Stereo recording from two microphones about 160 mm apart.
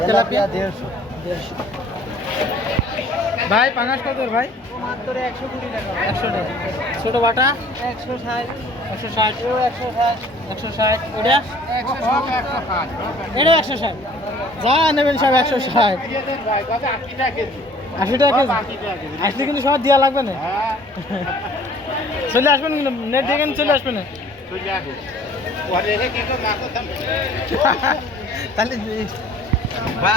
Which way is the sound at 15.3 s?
30° right (ahead or behind).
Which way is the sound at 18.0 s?
25° right (ahead or behind).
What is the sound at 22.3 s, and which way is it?
A man's voice, 15° right (ahead or behind).